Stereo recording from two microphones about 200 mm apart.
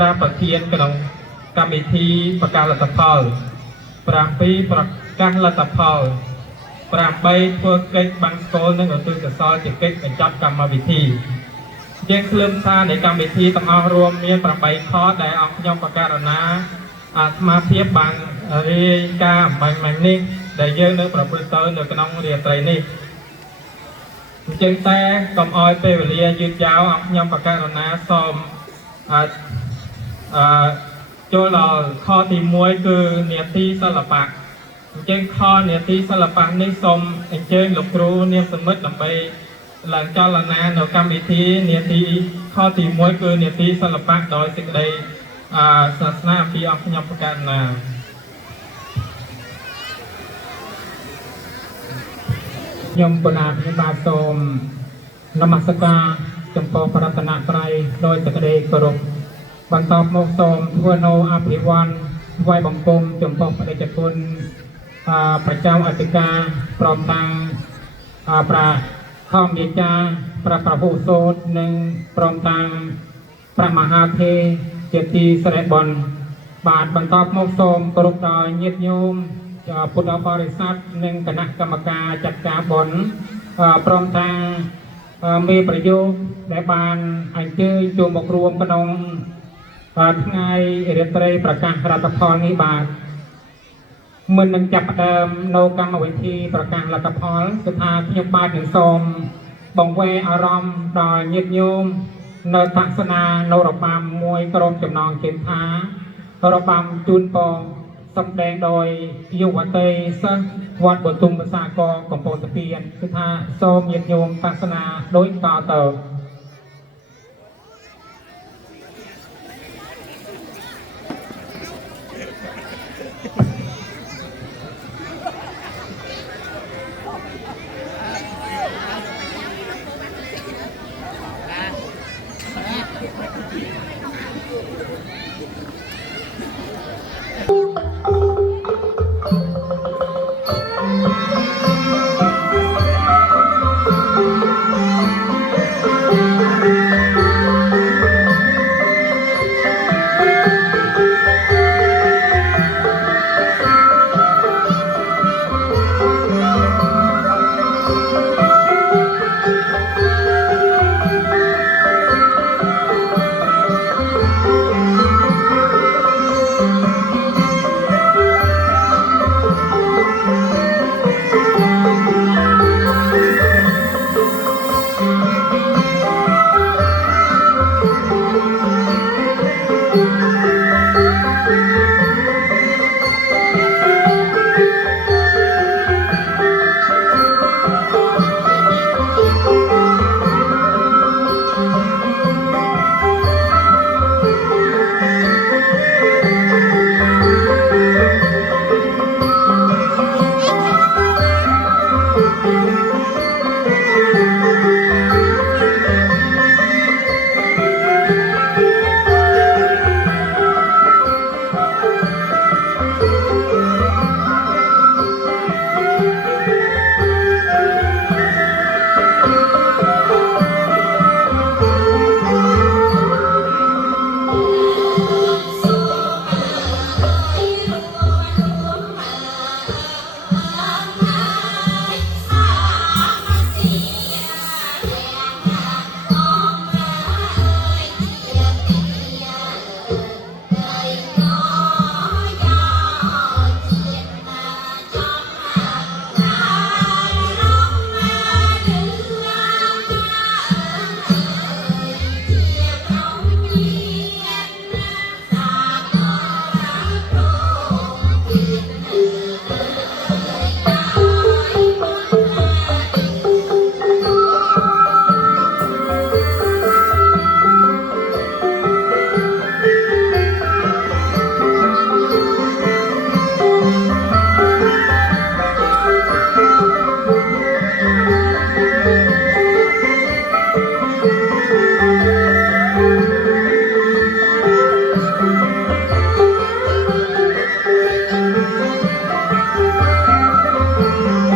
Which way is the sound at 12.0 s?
25° right (ahead or behind).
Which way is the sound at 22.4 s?
25° right (ahead or behind).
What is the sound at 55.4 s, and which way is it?
A man's voice, 25° right (ahead or behind).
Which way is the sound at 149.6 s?
15° right (ahead or behind).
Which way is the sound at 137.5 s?
15° right (ahead or behind).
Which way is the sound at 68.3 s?
30° right (ahead or behind).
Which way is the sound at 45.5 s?
25° right (ahead or behind).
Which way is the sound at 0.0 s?
25° right (ahead or behind).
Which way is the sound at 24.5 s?
25° right (ahead or behind).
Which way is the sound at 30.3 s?
25° right (ahead or behind).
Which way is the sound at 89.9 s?
25° right (ahead or behind).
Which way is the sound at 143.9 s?
15° right (ahead or behind).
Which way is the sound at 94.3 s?
25° right (ahead or behind).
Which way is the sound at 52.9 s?
25° right (ahead or behind).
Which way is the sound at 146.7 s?
15° right (ahead or behind).